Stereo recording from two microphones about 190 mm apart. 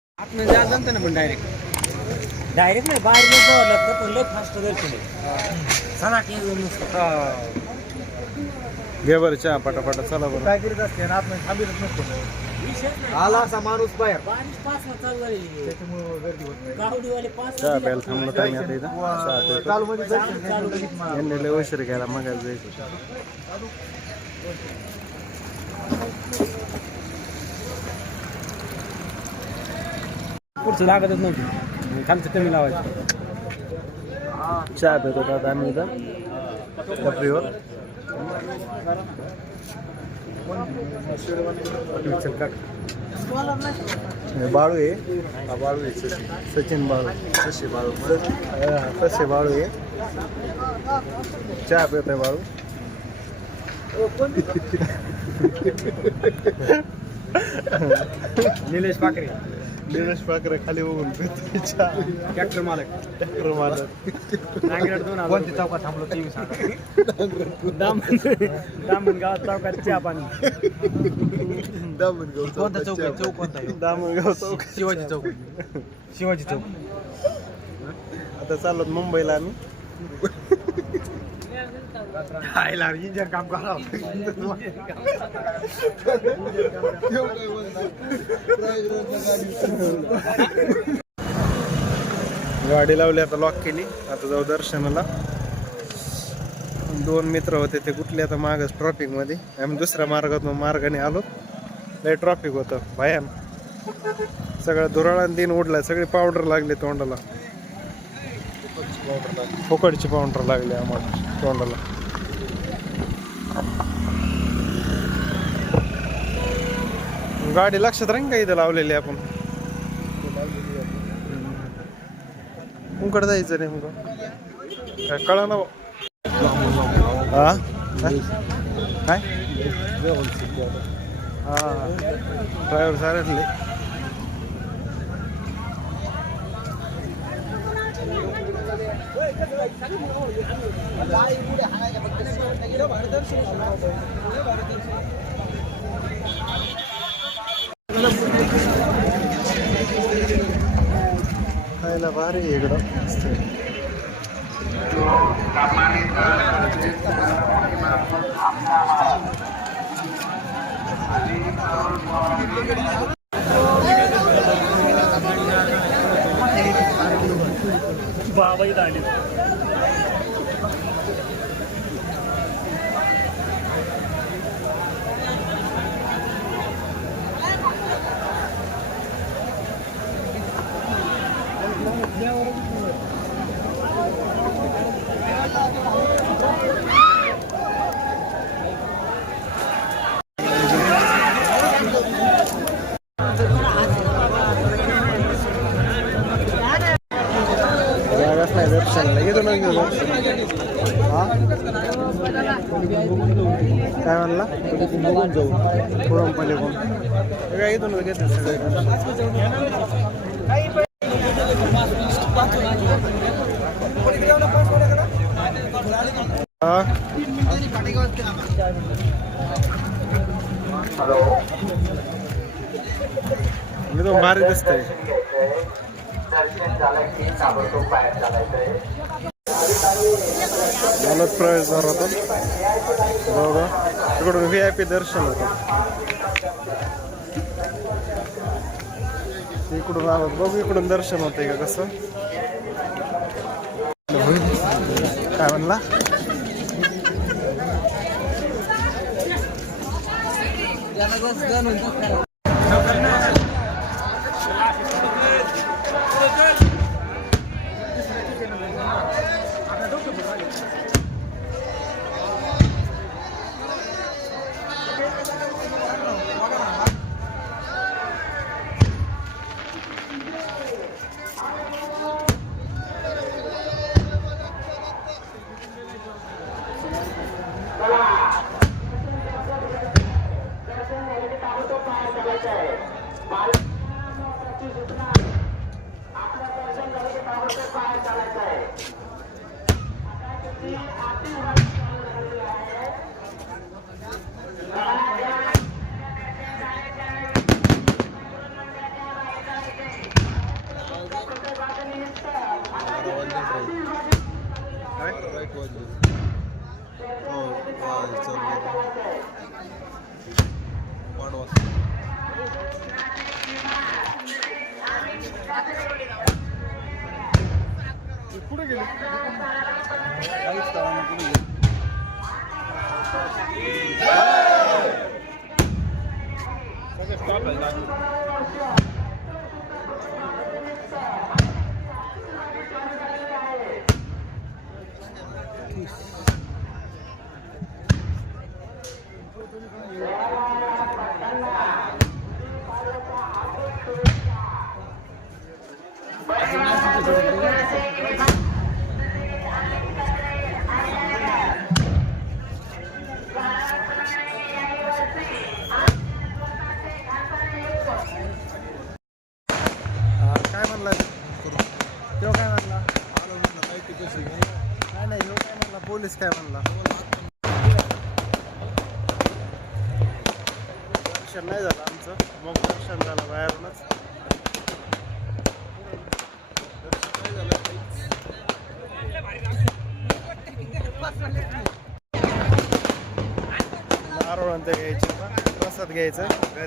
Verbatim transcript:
आतमध्ये आज जाणतं ना पण डायरेक्ट डायरेक्ट नाही बाहेर जावं लागतं पण लय फास्ट दर्शन आहे सनाटी घे बरं चहा पटापटा चला बरं काय करीत असते ना आतमध्ये थांबीतच नसतो आला असा माणूस बाहेर बारिश पाच ना चालू झाली त्याच्यामुळे गर्दी होत नाही गावडीवाले पाच चहा प्यायला थांबलं काय आता इथं चालू मध्ये दर्शन यांनी लय उशीर घ्यायला मगायला जायचं पुढचं लागतच नव्हतं खालचं कमी लावायचं चहा पित होता आम्ही इथं टपरीवर बाळू आहे हा बाळू आहे सचिन सचिन बाळू सशे बाळू सशे बाळू आहे चहा पित आहे बाळू निलेश पाकरे निलेश पाकरे खाली बघून ट्रॅक्टर मालक ट्रॅक्टर मालक कोणत्या चौकात थांबलो ते दामण दामण गावात चौकात चहा पाणी दामणगाव कोणता चौक चौक कोणता दामणगाव चौक शिवाजी चौक शिवाजी चौक आता चाललो मुंबईला आम्ही इंजिन काम करा गाडी लावली आता लॉक केली आता जाऊ दर्शनाला दोन मित्र होते ते कुठले आता मागच ट्रॉफिक मध्ये आम्ही दुसऱ्या मार्गातून मार्गाने आलो लय ट्रॉफिक होतं भयान सगळं धुराळान दिन उडलाय सगळे पावडर लागले तोंडाला फुकटची पावडर लागली आम्हाला तोंडाला गाडी लक्षात राहील का इथं लावलेली आपण कुंकड जायचं नेमकं काय कळा ना हा काय हा ड्रायव्हर सारखले खायला भारी इकडं बाबाई दांडी दर्शन लगे तो काय म्हणला बघून जाऊ पुढून पहिले कोण इथून घेतलं एकदम भारी दिसतंय मला प्रवेशद्वार होता बघा तिकडून व्ही आय पी दर्शन होतं इकडून आलं बघू इकडून दर्शन होतंय का कसं काय म्हणला कुठे गेले पोलीस काय म्हणला दर्शन नाही झालं आमचं मग दर्शन झालं बाहेरूनच नारळ ते घ्यायचे प्रसाद घ्यायचं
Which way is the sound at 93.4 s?
20° left (ahead or behind).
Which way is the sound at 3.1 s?
Centre (ahead or behind).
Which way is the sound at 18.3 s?
10° right (ahead or behind).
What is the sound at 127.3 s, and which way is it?
Speech, 10° left (ahead or behind).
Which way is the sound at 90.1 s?
55° left (ahead or behind).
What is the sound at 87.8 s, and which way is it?
Speech, 65° left (ahead or behind).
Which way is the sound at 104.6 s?
10° left (ahead or behind).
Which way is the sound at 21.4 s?
Centre (ahead or behind).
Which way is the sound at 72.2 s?
10° left (ahead or behind).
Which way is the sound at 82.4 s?
5° left (ahead or behind).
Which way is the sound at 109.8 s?
25° left (ahead or behind).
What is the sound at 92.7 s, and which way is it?
Speech, 40° left (ahead or behind).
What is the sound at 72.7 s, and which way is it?
Speech, 30° left (ahead or behind).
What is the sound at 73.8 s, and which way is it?
Speech, 20° right (ahead or behind).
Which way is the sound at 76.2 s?
45° left (ahead or behind).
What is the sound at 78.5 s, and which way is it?
Speech, 15° right (ahead or behind).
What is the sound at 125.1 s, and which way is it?
Speech, 10° left (ahead or behind).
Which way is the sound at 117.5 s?
10° left (ahead or behind).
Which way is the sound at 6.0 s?
15° right (ahead or behind).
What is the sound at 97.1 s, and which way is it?
Speech, 15° left (ahead or behind).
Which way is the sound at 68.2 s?
25° left (ahead or behind).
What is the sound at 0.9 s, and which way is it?
Speech, 55° left (ahead or behind).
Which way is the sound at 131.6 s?
20° left (ahead or behind).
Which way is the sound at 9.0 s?
Centre (ahead or behind).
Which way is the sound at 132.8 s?
5° left (ahead or behind).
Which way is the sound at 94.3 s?
Centre (ahead or behind).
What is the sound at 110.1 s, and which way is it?
Speech, 10° left (ahead or behind).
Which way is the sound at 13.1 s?
20° left (ahead or behind).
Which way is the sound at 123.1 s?
20° left (ahead or behind).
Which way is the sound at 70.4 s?
40° left (ahead or behind).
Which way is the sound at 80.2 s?
20° left (ahead or behind).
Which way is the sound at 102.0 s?
Centre (ahead or behind).